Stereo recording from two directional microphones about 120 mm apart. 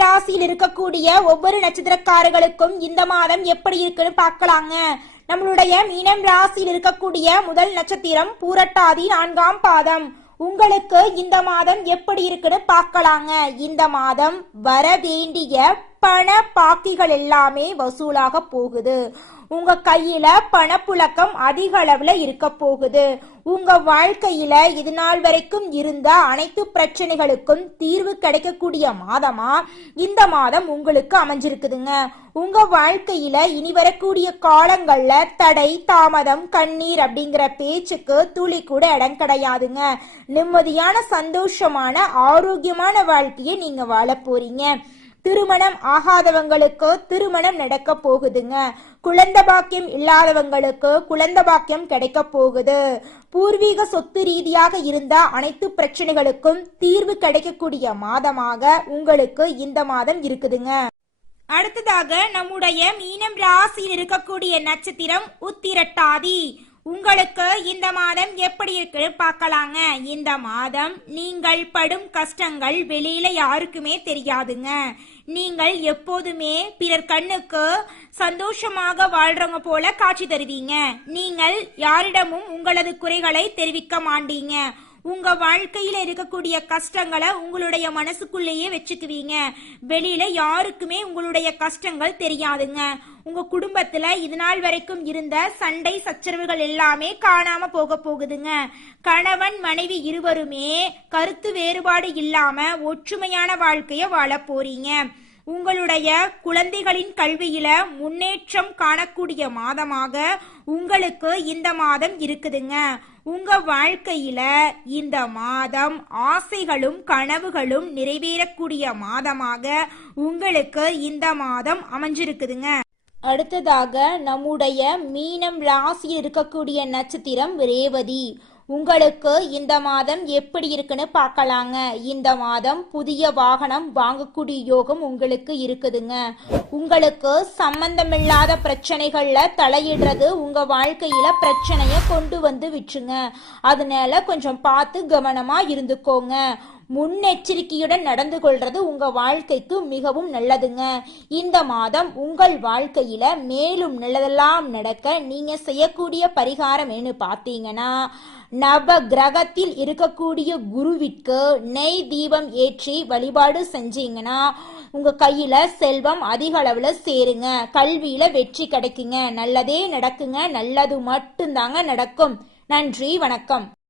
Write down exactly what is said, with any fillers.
ராசியில் இருக்கக்கூடிய ஒவ்வொரு நட்சத்திரக்காரர்களுக்கும் இந்த மாதம் எப்படி இருக்குன்னு பார்க்கலாங்க. நம்மளுடைய மீனம் ராசியில் இருக்கக்கூடிய முதல் நட்சத்திரம் பூரட்டாதி நான்காம் பாதம். உங்களுக்கு இந்த மாதம் எப்படி இருக்குன்னு பார்க்கலாங்க. இந்த மாதம் வர வேண்டிய பண பாக்கிகள் எல்லாமே வசூலாக போகுது. உங்க கையில பணப்புழக்கம் அதிக அளவுல இருக்க போகுது. உங்க வாழ்க்கையில இது நாள் வரைக்கும் இருந்த அனைத்து பிரச்சனைகளுக்கும் தீர்வு கிடைக்கக்கூடிய மாதமா இந்த மாதம் உங்களுக்கு அமைஞ்சிருக்குதுங்க. உங்க வாழ்க்கையில இனி வரக்கூடிய காலங்கள்ல தடை தாமதம் கண்ணீர் அப்படிங்கிற பேச்சுக்கு துளி கூட இடம் கிடையாதுங்க. நிம்மதியான சந்தோஷமான ஆரோக்கியமான வாழ்க்கையை நீங்க வாழ போறீங்க. திருமணம் ஆகாதவங்களுக்கு திருமணம் நடக்க போகுதுங்க. குழந்தை பாக்கியம் இல்லாதவங்களுக்கு குழந்தை பாக்கியம் கிடைக்க போகுது. பூர்வீக சொத்து ரீதியாக இருந்த அனைத்து பிரச்சனைகளுக்கும் தீர்வு கிடைக்கக்கூடிய மாதமாக உங்களுக்கு இந்த மாதம் இருக்குதுங்க. அடுத்ததாக நம்முடைய மீனம் ராசியில் இருக்கக்கூடிய நட்சத்திரம் உத்திரட்டாதி. உங்களுக்கு இந்த மாதம் எப்படி இருக்கு பார்க்கலாங்க. இந்த மாதம் நீங்கள் படும் கஷ்டங்கள் வெளியில யாருக்குமே தெரியாதுங்க. நீங்கள் எப்போதுமே பிறர் கண்ணுக்கு சந்தோஷமாக வாழ்றவங்க போல காட்சி தருவீங்க. நீங்கள் யாரிடமும் உங்களது குறைகளை தெரிவிக்க மாட்டீங்க. உங்க வாழ்க்கையில இருக்கக்கூடிய கஷ்டங்களை உங்களுடைய மனசுக்குள்ளேயே வச்சுக்குவீங்க. வெளியில யாருக்குமே உங்களுடைய கஷ்டங்கள் தெரியாதுங்க. உங்க குடும்பத்துல இது நாள் வரைக்கும் இருந்த சண்டை சச்சரவுகள் எல்லாமே காணாம போக போகுதுங்க. கணவன் மனைவி இருவருமே கருத்து வேறுபாடு இல்லாம ஒற்றுமையான வாழ்க்கைய வாழ போறீங்க. உங்களுடைய குழந்தைகளின் கல்வியில முன்னேற்றம் காணக்கூடிய மாதமாக உங்களுக்கு இந்த மாதம் இருக்குதுங்க. உங்க வாழ்க்கையில இந்த மாதம் ஆசைகளும் கனவுகளும் நிறைவேறக்கூடிய மாதமாக உங்களுக்கு இந்த மாதம் அமைஞ்சிருக்குதுங்க. அடுத்ததாக நம்முடைய மீனம் ராசியில் இருக்கக்கூடிய நட்சத்திரம் ரேவதி. உங்களுக்கு இந்த மாதம் எப்படி இருக்குன்னு பார்க்கலாங்க. இந்த மாதம் புதிய வாகனம் வாங்கக்கூடிய யோகம் உங்களுக்கு இருக்குதுங்க. உங்களுக்கு சம்பந்தமில்லாத பிரச்சனைகள்ல தலையிடுறது உங்க வாழ்க்கையில பிரச்சனைய கொண்டு வந்து விட்டுருங்க. அதனால கொஞ்சம் பார்த்து கவனமா இருந்துக்கோங்க. முன்னெச்சரிக்கையுடன் நடந்து கொள்றது உங்க வாழ்க்கைக்கு மிகவும் நல்லதுங்க. இந்த மாதம் உங்கள் வாழ்க்கையில மேலும் நல்லதெல்லாம் நடக்க நீங்க செய்யக்கூடிய பரிகாரம் என்ன பார்த்தீங்கன்னா, நவ கிரகத்தில் இருக்கக்கூடிய குருவிற்கு நெய் தீபம் ஏற்றி வழிபாடு செஞ்சீங்கன்னா உங்க கையில செல்வம் அதிக அளவுல சேருங்க. கல்வியில வெற்றி கிடைக்குங்க. நல்லதே நடக்குங்க. நல்லது மட்டும்தாங்க நடக்கும். நன்றி, வணக்கம்.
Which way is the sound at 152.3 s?
35° left (ahead or behind).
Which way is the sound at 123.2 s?
40° left (ahead or behind).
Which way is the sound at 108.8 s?
15° left (ahead or behind).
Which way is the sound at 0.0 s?
25° left (ahead or behind).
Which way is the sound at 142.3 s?
30° left (ahead or behind).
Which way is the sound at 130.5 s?
40° left (ahead or behind).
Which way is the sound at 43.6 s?
25° left (ahead or behind).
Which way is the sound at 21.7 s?
15° left (ahead or behind).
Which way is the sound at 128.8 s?
40° left (ahead or behind).